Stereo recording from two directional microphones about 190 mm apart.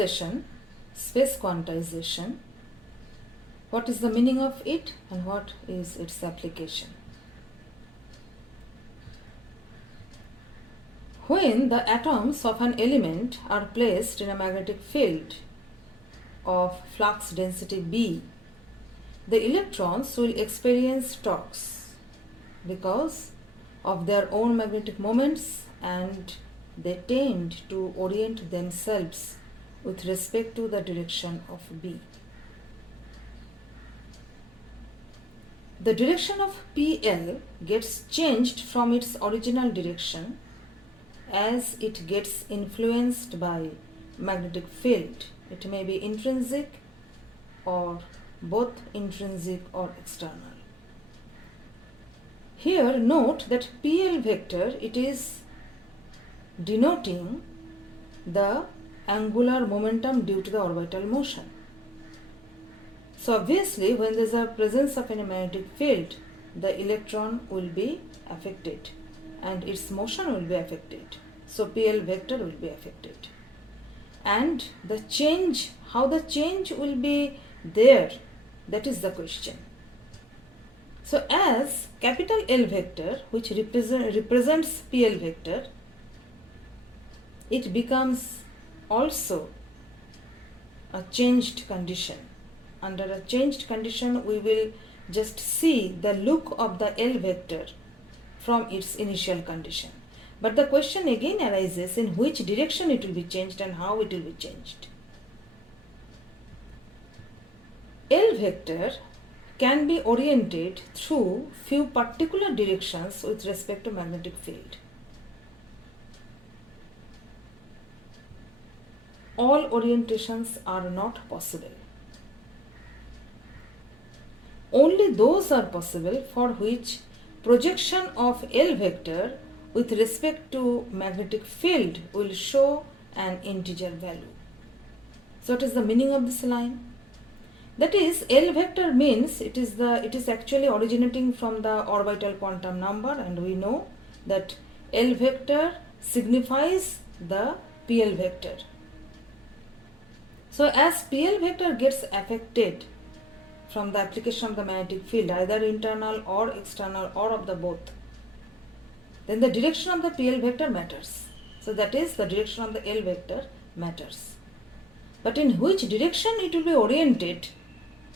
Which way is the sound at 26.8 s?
25° left (ahead or behind).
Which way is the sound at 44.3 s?
30° left (ahead or behind).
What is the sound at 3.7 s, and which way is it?
A woman's voice, 25° left (ahead or behind).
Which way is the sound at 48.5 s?
30° left (ahead or behind).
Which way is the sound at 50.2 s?
30° left (ahead or behind).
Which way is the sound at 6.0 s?
30° left (ahead or behind).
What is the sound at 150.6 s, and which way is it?
A woman's voice, 30° left (ahead or behind).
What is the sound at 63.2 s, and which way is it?
Speech, 30° left (ahead or behind).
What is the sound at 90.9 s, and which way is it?
Speech, 30° left (ahead or behind).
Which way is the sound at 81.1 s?
30° left (ahead or behind).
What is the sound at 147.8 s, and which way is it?
A woman's voice, 30° left (ahead or behind).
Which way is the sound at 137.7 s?
30° left (ahead or behind).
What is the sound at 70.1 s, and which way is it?
Speech, 25° left (ahead or behind).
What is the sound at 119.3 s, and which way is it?
A woman's voice, 30° left (ahead or behind).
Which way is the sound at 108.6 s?
30° left (ahead or behind).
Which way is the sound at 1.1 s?
25° left (ahead or behind).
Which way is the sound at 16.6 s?
30° left (ahead or behind).